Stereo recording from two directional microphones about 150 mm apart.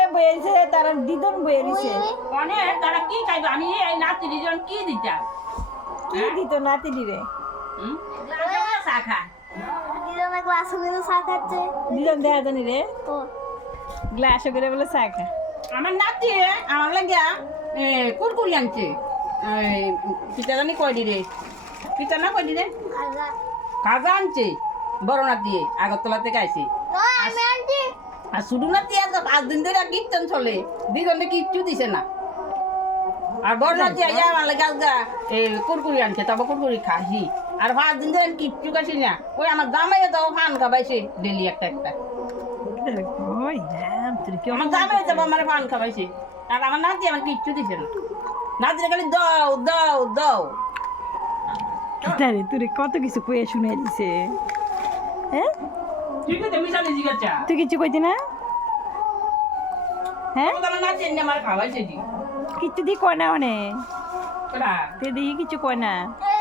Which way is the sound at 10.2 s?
5° left (ahead or behind).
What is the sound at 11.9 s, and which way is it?
A woman's voice, 45° left (ahead or behind).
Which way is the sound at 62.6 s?
10° left (ahead or behind).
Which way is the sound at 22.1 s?
20° right (ahead or behind).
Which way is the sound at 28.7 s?
20° right (ahead or behind).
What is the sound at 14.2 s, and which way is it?
A woman's voice, 60° left (ahead or behind).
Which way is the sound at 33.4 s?
20° right (ahead or behind).